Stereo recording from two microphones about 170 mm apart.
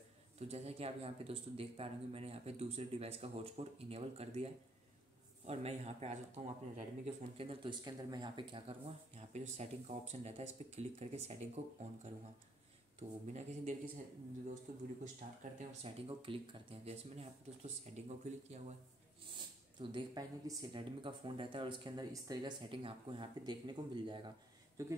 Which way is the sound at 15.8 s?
30° right (ahead or behind).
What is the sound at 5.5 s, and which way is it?
Speech, 40° right (ahead or behind).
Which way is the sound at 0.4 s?
40° right (ahead or behind).